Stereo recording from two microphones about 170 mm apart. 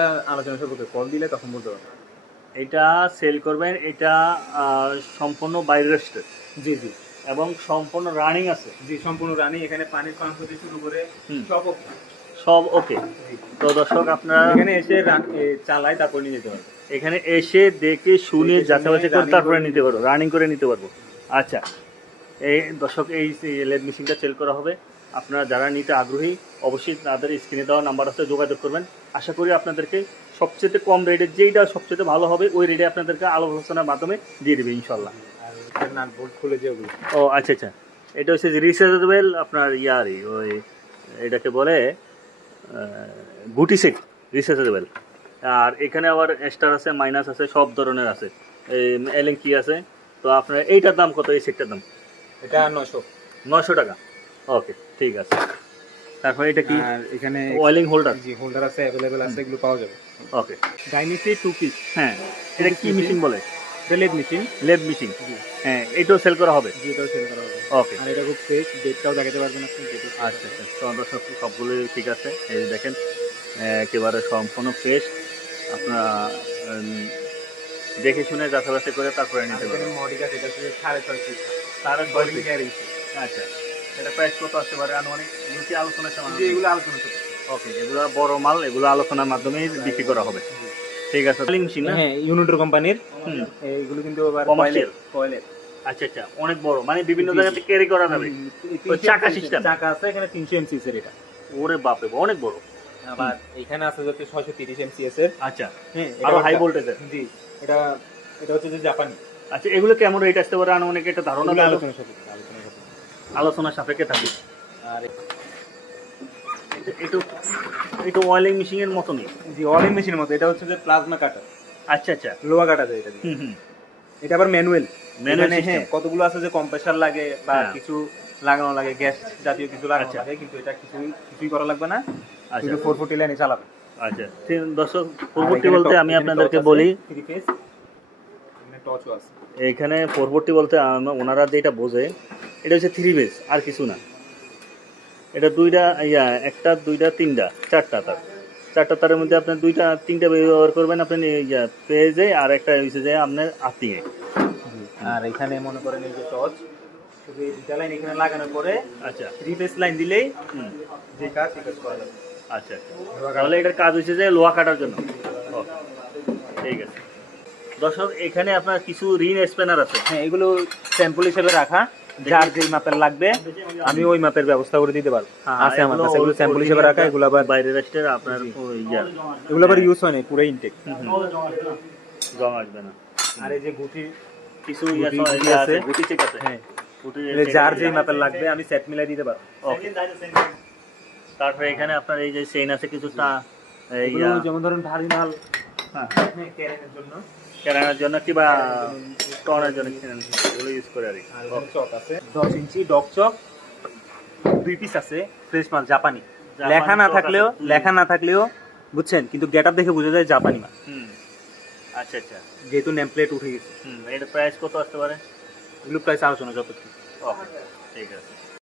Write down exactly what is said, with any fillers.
আলোচনা সম্পর্কে কল দিলে তখন বলতে পারবেন। এটা সেল করবেন, এটা সম্পূর্ণ বাইরে রেস্টেড। জি জি, এবং সম্পূর্ণ রানিং আছে। জি, সম্পূর্ণ রানিং, এখানে পানির পাম্প থেকে শুরু করে সব ওকে, সব ওকে। তো দর্শক আপনারা এখানে এসে চালাই তারপর নিয়ে যেতে পারবেন। এখানে এসে দেখে শুনে যাচাই করে তারপরে নিতে পারবো, রানিং করে নিতে পারবো। আচ্ছা, এই দর্শক এই লেদ মেশিনটা সেল করা হবে। আপনারা যারা নিতে আগ্রহী অবশ্যই তাদের স্ক্রিনে দেওয়া নাম্বার আছে, যোগাযোগ করবেন। আশা করি আপনাদেরকে সবচেয়ে কম রেটে যেইটা সবচেয়ে ভালো হবে ওই রেটে আপনাদেরকে আলোচনার মাধ্যমে দিয়ে দেবে ইনশাল্লাহ। খুলে যেগুলো ও আচ্ছা আচ্ছা, এটা হচ্ছে রিচার্জেবল আপনার ইয়ারই ওই এটাকে বলে গুটি সেট রিচার্জেবল। আর এখানে আবার স্টার আছে, মাইনাস আছে, সব ধরনের আছে, এলেন কি আছে। তো আপনার এইটার দাম কত? এই সেটটার দাম এটা নশো নশো টাকা। ওকে, ঠিক আছে। তারপর এটা কি? এখানে ওয়েলিং হোল্ডার। জি, হোল্ডার আছে, अवेलेबल আছে, এগুলো পাওয়া যাবে। ওকে, ডাইনিসি টু পিস। হ্যাঁ, এটা কি মেশিন বলে? Lathe machine. লেদ মেশিন, হ্যাঁ, এটাও সেল করা হবে। জি, এটাও সেল করা হবে। ওকে, আর এটা খুব ফ্রেশ, ডেটটাও দেখাতে পারবেন আপনি। আচ্ছা আচ্ছা, তো দর্শক সবগুলো ঠিক আছে। এই দেখেন একেবারে সম্পূর্ণ ফ্রেশ, আপনারা দেখে শুনে যাচাই করে তারপরে নিতে পারবেন। মডিকা যেটা হচ্ছে সাড়ে ছয় ফিট, সাড়ে ছয় ফিট গ্যারেন্টি। আচ্ছা, এটা প্রাইস কত আসতে পারে আনুমানিক? এগুলো কি আলোচনার সময়? জি, এগুলো আলোচনা করতে। ওকে, এগুলো বড় মাল, এগুলো আলোচনার মাধ্যমে বিক্রি করা হবে। ঠিক আছে। ওয়েলিং মেশিন না? হ্যাঁ, ইউনিটর কোম্পানির। হুম, এইগুলো কিন্তু আবার কমার্শিয়াল কয়েলের। আচ্ছা আচ্ছা, অনেক বড়, মানে বিভিন্ন জায়গাতে ক্যারি করা যাবে। ওই চাকা সিস্টেম, চাকা আছে এখানে তিনশো এমসি এর। এটা ওরে বাপ রে, অনেক বড়। আবার এখানে আছে হচ্ছে ছয়শো তিরিশ এমসি এর। আচ্ছা, হ্যাঁ, আরো হাই ভোল্টেজের। জি, এটা এটা হচ্ছে যে জাপানি। আচ্ছা, এগুলো কেমন রেট আসতে পারে আনুমানিক? এটা ধারণা আলোচনা সাপেক্ষে আলোচনা সাপেক্ষে থাকে। আর এটা এটা ওয়েলিং মেশিনের মতনই। জি, ওয়েলিং মেশিনের মতো। এটা হচ্ছে যে প্লাজমা কাটার। আচ্ছা আচ্ছা, লোহা কাটা যায় এটা। হুম হুম, এটা আবার ম্যানুয়াল। Manual system. কতগুলো আছে যে কম্প্রেসার লাগে বা কিছু লাগানো লাগে, গ্যাস জাতীয় কিছু লাগানো লাগে, কিন্তু এটা কিছু কিছুই করা লাগবে না। আচ্ছা, চারশো চল্লিশ লাইনে চালাবে। আচ্ছা, দর্শক পরবর্তী বলতে আমি আপনাদেরকে বলি থ্রি ফেজ এখানে টচও আছে। এখানে পরবর্তী বলতে ওনারা যেটা বোঝে এটা হচ্ছে থ্রি ফেজ, আর কিছু না। এটা দুইটা ইয়া, একটা দুইটা তিনটা চারটা তার, চারটা তারের মধ্যে আপনি দুইটা তিনটা ব্যবহার করবেন আপনি ইয়া পেজে, আর একটা হচ্ছে যে আপনার আর্থিংয়ে। আর এখানে মনে করেন এই যে টচ, শুধু এই দুইটা লাইন এখানে লাগানোর পরে আচ্ছা থ্রি ফেজ লাইন দিলেই যে কাজ সেই কাজ করা যাবে। আচ্ছা, তাহলে এটার কাজ হচ্ছে যে লোহা কাটার জন্য। ঠিক আছে দর্শক, এখানে আপনার কিছু রিং স্প্যানার আছে। হ্যাঁ, এগুলো স্যাম্পল হিসেবে রাখা, যার যেই মাপের লাগবে আমি ওই মাপের ব্যবস্থা করে দিতে পারবো। আছে আমার কাছে, এগুলো স্যাম্পল হিসেবে রাখা। এগুলো আবার বাইরে রেস্টের আপনার ইয়ার, এগুলো আবার ইউজ হয় না, পুরো ইনটেক, জং আসবে না। আর এই যে গুটি কিছু ইয়া আছে, গুটি ঠিক আছে। হ্যাঁ, গুটি যার যেই মাপের লাগবে আমি সেট মিলাই দিতে পারবো। ওকে, তারপরে এখানে আপনার এই যে চেইন আছে কিছুটা, এই যেমন ধরুন ভারী মাল হ্যাঁ ক্যারেনের জন্য, ক্যারেনের জন্য কিবা টনের জন্য এগুলো ইউজ করে। আর চক আছে দশ ইঞ্চি ডক চক, দুই পিস আছে, ফ্রেশ মাল, জাপানি। লেখা না থাকলেও লেখা না থাকলেও বুঝছেন, কিন্তু গেটআপ দেখে বোঝা যায় জাপানি মাল। হুম, আচ্ছা আচ্ছা, যেহেতু নেম প্লেট উঠে গেছে। হুম, এর প্রাইস কত আসতে পারে? এগুলো প্রাইস আলোচনা সাপেক্ষে। ওকে, ঠিক আছে।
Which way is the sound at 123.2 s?
5° right (ahead or behind).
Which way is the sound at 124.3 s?
10° left (ahead or behind).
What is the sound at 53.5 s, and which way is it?
A man's voice, 15° right (ahead or behind).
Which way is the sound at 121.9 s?
5° right (ahead or behind).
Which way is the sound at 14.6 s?
55° left (ahead or behind).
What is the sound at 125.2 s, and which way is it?
A man's voice, centre (ahead or behind).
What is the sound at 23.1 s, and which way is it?
Speech, 10° right (ahead or behind).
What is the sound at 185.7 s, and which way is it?
A man's voice, 15° left (ahead or behind).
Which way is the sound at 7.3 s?
20° right (ahead or behind).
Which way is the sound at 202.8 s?
25° right (ahead or behind).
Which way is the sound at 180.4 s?
45° left (ahead or behind).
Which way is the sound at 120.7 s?
35° left (ahead or behind).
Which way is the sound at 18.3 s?
30° right (ahead or behind).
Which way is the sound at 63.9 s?
45° right (ahead or behind).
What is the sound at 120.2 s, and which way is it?
A man's voice, 15° left (ahead or behind).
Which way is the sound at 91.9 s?
25° left (ahead or behind).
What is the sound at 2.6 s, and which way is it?
Speech, 25° right (ahead or behind).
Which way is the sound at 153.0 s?
20° right (ahead or behind).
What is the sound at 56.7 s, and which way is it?
Speech, 60° right (ahead or behind).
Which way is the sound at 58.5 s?
50° right (ahead or behind).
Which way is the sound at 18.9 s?
5° right (ahead or behind).